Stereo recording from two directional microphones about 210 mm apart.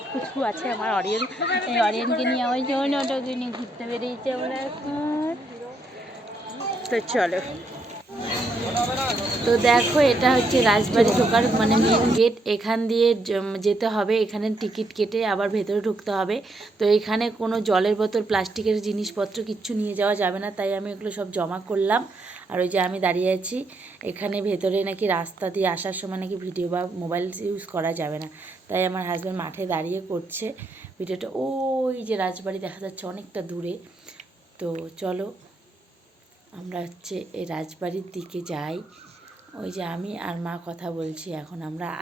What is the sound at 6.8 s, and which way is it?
Speech, centre (ahead or behind).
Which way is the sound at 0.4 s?
5° left (ahead or behind).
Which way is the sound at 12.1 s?
Centre (ahead or behind).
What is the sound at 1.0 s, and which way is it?
Speech, 55° left (ahead or behind).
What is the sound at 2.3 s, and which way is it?
Speech, centre (ahead or behind).